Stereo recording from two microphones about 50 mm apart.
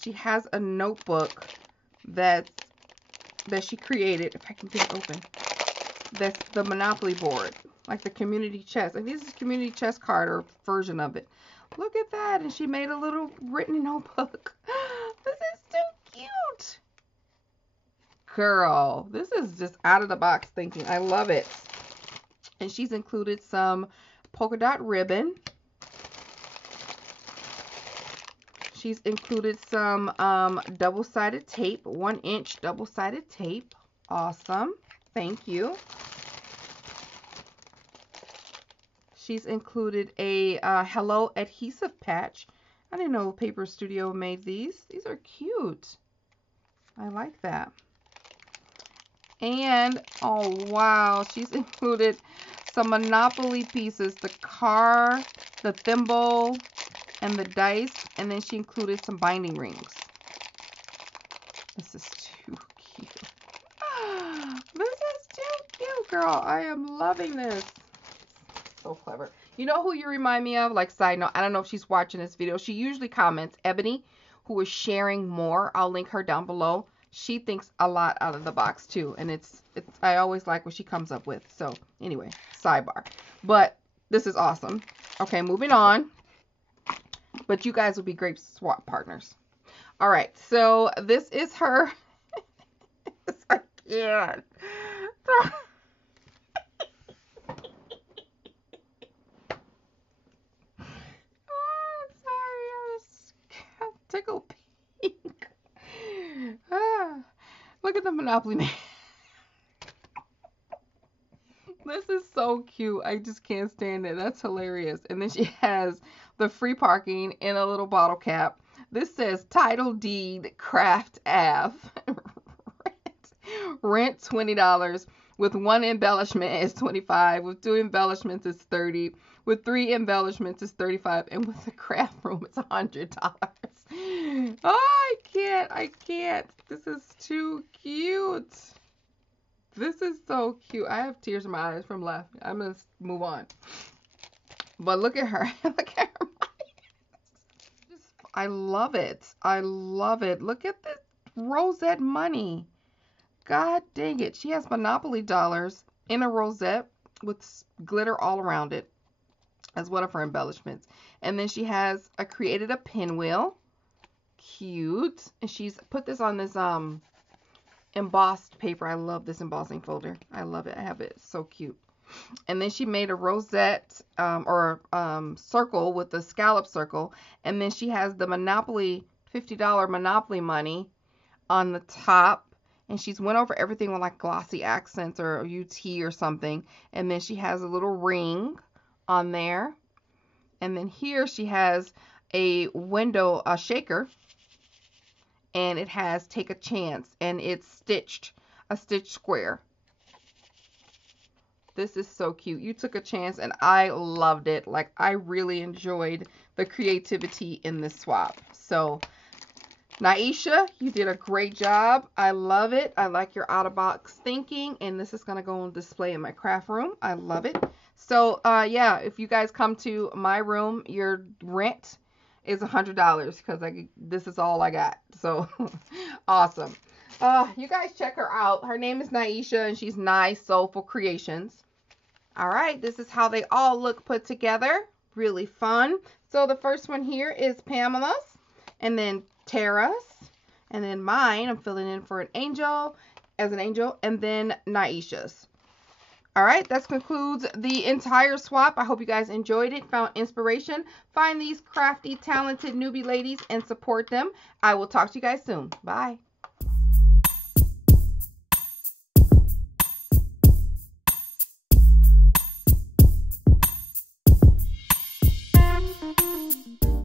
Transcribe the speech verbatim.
she has a notebook that's, that she created, if I can get it open, that's the Monopoly board, like the community chest. And this is a community chest card or version of it. Look at that. And she made a little written notebook. This is so cute. Girl, this is just out of the box thinking. I love it. And she's included some polka dot ribbon. She's included some um, double-sided tape, one inch double-sided tape. Awesome. Thank you. She's included a uh, Hello adhesive patch. I didn't know Paper Studio made these. These are cute. I like that. And, oh wow, she's included some Monopoly pieces. The car, the thimble, and the dice. And then she included some binding rings. This is too cute. This is too cute, girl. I am loving this. So clever. You know who you remind me of? Like, side note, I don't know if she's watching this video. She usually comments. Ebony, who is sharing more. I'll link her down below. She thinks a lot out of the box too. And it's, it's I always like what she comes up with. So anyway, sidebar. But this is awesome. Okay, moving on. But you guys will be great swap partners. All right, so this is her. I can't. Tickle pink. Ah, look at the Monopoly man. This is so cute. I just can't stand it. That's hilarious. And then she has the free parking in a little bottle cap. This says title deed Craft Ave. Rent, rent twenty dollars. With one embellishment is twenty-five dollars. With two embellishments is thirty dollars. With three embellishments is thirty-five dollars. And with the craft room it's one hundred dollars. Oh, I can't. I can't. This is too cute. This is so cute. I have tears in my eyes from laughing. I'm going to move on. But look at her. Look at her. Just, I love it. I love it. Look at this rosette money. God dang it. She has Monopoly dollars in a rosette with glitter all around it as one of her embellishments. And then she has a, created a pinwheel. Cute. And she's put this on this um embossed paper. I love this embossing folder. I love it. I have it. It's so cute. And then she made a rosette um, or um, circle with the scallop circle. And then she has the Monopoly, fifty dollar Monopoly money on the top. And she's went over everything with like glossy accents or U T or something. And then she has a little ring on there. And then here she has a window, a shaker. And it has Take a Chance. And it's stitched, a stitched square. This is so cute. You took a chance and I loved it. Like, I really enjoyed the creativity in this swap. So, Naisha, you did a great job. I love it. I like your out-of-box thinking. And this is going to go on display in my craft room. I love it. So, uh, yeah, if you guys come to my room, your rent is one hundred dollars because I this is all I got. So, awesome. Uh, you guys check her out. Her name is Naisha and she's Nice Soulful Creations. All right, this is how they all look put together. Really fun. So, the first one here is Pamela's. And then Tara's. And then mine, I'm filling in for an angel, as an angel. And then Naisha's. All right, that concludes the entire swap. I hope you guys enjoyed it, found inspiration. Find these crafty, talented newbie ladies and support them. I will talk to you guys soon. Bye.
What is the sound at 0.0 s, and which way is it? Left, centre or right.
Speech, centre.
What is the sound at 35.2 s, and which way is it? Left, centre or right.
Speech, centre.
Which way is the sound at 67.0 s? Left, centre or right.
Left.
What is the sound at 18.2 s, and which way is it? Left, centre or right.
Speech, centre.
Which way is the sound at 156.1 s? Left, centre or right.
Centre.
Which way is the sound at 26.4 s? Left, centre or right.
Left.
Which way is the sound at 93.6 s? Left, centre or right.
Right.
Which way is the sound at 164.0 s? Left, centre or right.
Centre.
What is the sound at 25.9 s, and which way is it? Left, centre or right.
Typewriter, left.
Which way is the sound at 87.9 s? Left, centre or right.
Centre.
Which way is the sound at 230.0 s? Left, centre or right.
Right.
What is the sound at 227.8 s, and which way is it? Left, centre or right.
A woman's voice, centre.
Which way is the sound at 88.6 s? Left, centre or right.
Right.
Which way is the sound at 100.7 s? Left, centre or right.
Centre.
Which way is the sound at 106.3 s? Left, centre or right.
Right.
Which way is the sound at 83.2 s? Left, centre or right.
Centre.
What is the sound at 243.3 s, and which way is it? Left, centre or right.
A woman's voice, centre.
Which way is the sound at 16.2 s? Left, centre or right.
Centre.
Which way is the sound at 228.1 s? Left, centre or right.
Left.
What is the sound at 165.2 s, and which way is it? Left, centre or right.
Speech, centre.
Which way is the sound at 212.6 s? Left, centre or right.
Centre.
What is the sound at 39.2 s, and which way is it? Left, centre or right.
Speech, centre.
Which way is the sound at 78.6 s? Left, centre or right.
Centre.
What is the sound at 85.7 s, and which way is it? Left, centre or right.
Speech, centre.